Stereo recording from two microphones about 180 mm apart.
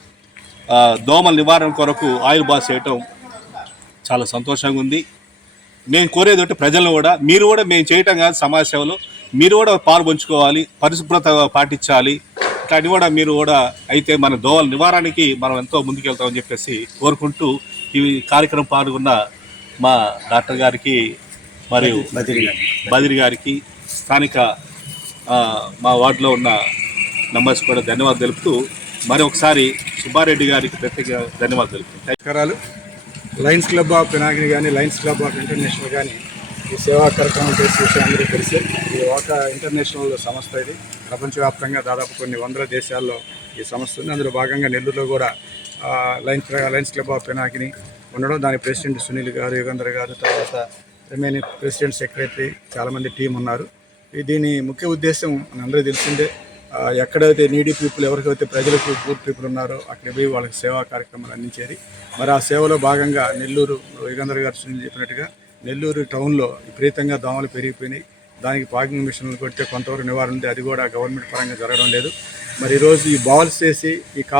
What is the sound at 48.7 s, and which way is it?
Speech, 30° right (ahead or behind).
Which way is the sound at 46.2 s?
35° right (ahead or behind).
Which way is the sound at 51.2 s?
25° right (ahead or behind).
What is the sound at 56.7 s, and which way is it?
Speech, 30° right (ahead or behind).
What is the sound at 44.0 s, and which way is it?
Speech, 35° right (ahead or behind).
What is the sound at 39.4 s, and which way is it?
Speech, 30° right (ahead or behind).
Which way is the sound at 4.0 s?
25° right (ahead or behind).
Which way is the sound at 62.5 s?
25° right (ahead or behind).